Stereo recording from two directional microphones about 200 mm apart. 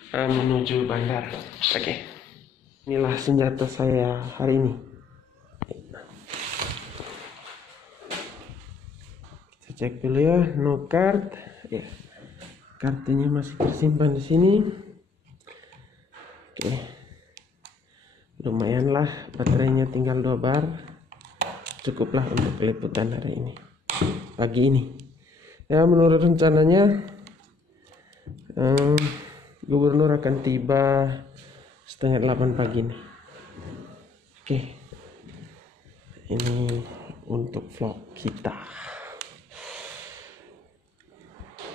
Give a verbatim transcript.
uh, menuju bandar. Oke, okay. Inilah senjata saya hari ini. Kita cek dulu ya, no card. Ya, kartunya masih tersimpan di sini. Oke, okay. Lumayan lah, baterainya tinggal dua bar. Cukuplah untuk liputan hari ini, pagi ini. Ya, menurut rencananya um, gubernur akan tiba setengah delapan pagi nih. Oke, ini untuk vlog kita.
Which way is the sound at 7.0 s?
25° right (ahead or behind).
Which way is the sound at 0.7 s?
5° left (ahead or behind).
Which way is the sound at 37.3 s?
15° right (ahead or behind).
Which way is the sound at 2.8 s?
5° right (ahead or behind).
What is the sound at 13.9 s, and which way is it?
Speech, 25° right (ahead or behind).